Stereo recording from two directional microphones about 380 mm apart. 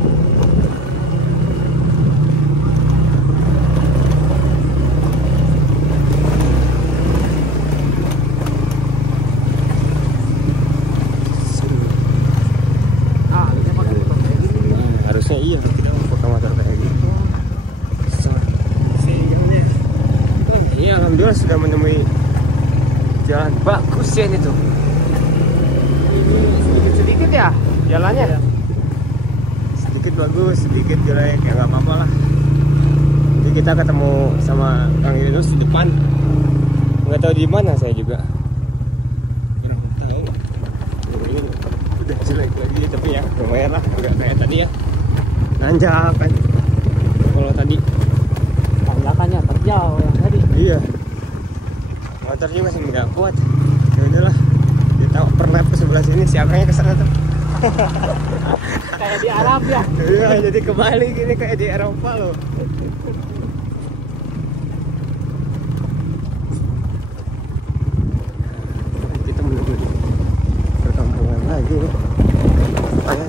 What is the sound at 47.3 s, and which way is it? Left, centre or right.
Speech, centre.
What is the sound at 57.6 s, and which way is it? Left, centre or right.
Speech, centre.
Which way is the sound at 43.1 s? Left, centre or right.
Centre.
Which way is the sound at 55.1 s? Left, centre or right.
Centre.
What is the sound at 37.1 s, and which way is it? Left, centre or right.
Speech, centre.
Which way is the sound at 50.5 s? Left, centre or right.
Centre.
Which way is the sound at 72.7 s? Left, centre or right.
Centre.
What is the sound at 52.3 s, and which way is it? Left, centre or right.
Speech, centre.